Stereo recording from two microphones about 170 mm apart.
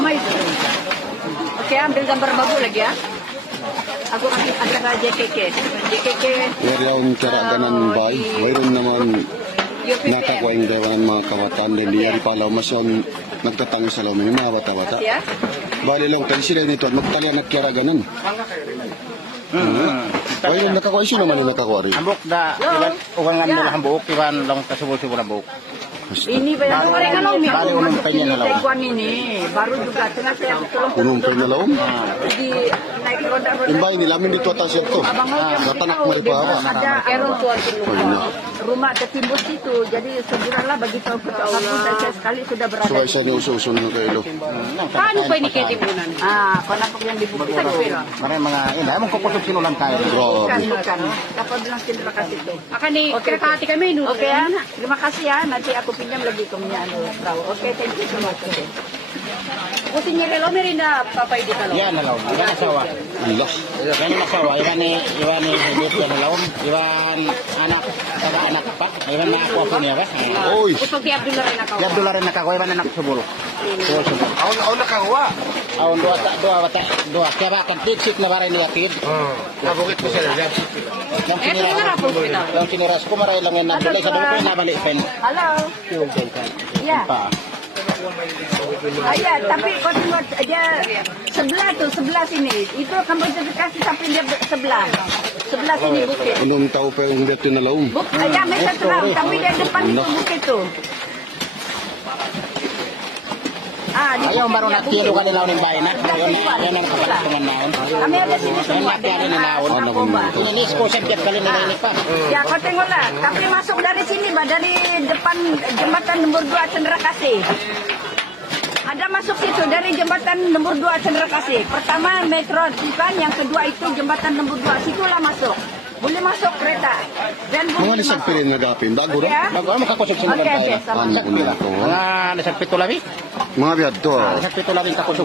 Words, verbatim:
Oke, ambil gambar bagus lagi ya. Aku ambil antara J K K. J K K. Yang cara dengan baik, mayroon naman nakakuha ng mga kabataan din diyan pala mason nagtatango sa loob ng mga bata-bata. Bali lang tayo sila nito at magtalya nagkira ganan. Mayroon nakakuha sino man yung nakakuha rin. Ambok da, ugang lang nila ang buok, iwan lang kasubol-subol ang buok. Ini ba yung mga kalong? Bali unumpay niya na laong. Baru juga tengah saya tulong. Unumpay na laong? Jadi naik roda-roda. Imbay nilamin dito atas ito. Natanak mo rin pa apa? Ada error tuan rumah. Rumah tertimbun situ. Jadi segeralah bagi tahu kepada Allah. Saya sekali sudah berada. Suai saya usul-usul na kayo. Paano pa ini kayo timbunan? Ah, kalau yang dibuktikan. Mereka mga, ini, mong kukusok sinulang kayo. Bukan, bukan. Kapag lang terima kasih itu. Akan di, kira-kati kami. Oke ya, terima kasih ya. Nanti aku pinjam lagi ke punya anu perahu. Oke, thank you so much. Kasi niya kalo meron na papay di kalong. Yan nalaw. Yan asawa. Allah. Yan asawa. Iwan ni iwan ni ibig na nalaw. Iwan anak taga-anak pa. Iwan na ako po niya ba? Oy. Pag di Abdullah rin nakakuha. Di Abdullah rin nakakuha. Iwan anak subulo. Subulo. Aon aon nakakuha. Aon dua dua bata dua. Kaya ba kan tiksik na baray ni Akid. Hmm. Nabukit ko sila. Yang sinira. Yang siniras ko maray lang yan na dulay sa dulo ko nabalik pen. Hello. Iya. Ah, ya, tapi kalau dia sebelah tuh, sebelah sini. Itu kamu kasih sampai dia sebelah. Sebelah sini bukit. Belum tahu apa yang dia tu nalaum. Bukit, ya, mereka terang. Tapi dia depan itu bukit tuh. Ah, ayaw baru nak tiro ka nilaw ng bayan na. Yan ang kapatid ng naon. Kami ada sini semua. Ini skoset ket kali nila ini pa. Ya, kau tengoklah. Tapi masuk dari sini, bah, dari depan jembatan nomor dua Cendera Kasih. Ada masuk situ dari jembatan nomor dua Cendera Kasih. Pertama metro bukan, yang kedua itu jembatan nomor dua. Situlah masuk. Boleh masuk kereta. Dan boleh masuk. Mga nisagpirin na gapin. Bago rin? Bago. Makakusok sinungan tayo. Mga nisagpito labi? Mga biyad to. Nisagpito labi kakusok.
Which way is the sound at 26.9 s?
15° left (ahead or behind).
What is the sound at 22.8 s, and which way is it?
Speech, 15° right (ahead or behind).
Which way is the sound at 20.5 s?
35° right (ahead or behind).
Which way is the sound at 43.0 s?
30° right (ahead or behind).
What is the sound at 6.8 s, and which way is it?
Speech, 40° right (ahead or behind).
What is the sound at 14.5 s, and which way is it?
Speech, 45° right (ahead or behind).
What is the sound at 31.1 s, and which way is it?
Speech, 20° right (ahead or behind).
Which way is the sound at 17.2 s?
40° right (ahead or behind).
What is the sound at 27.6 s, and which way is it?
Speech, 20° right (ahead or behind).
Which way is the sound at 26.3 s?
15° right (ahead or behind).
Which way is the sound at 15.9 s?
45° right (ahead or behind).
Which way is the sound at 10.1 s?
45° right (ahead or behind).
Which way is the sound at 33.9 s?
25° right (ahead or behind).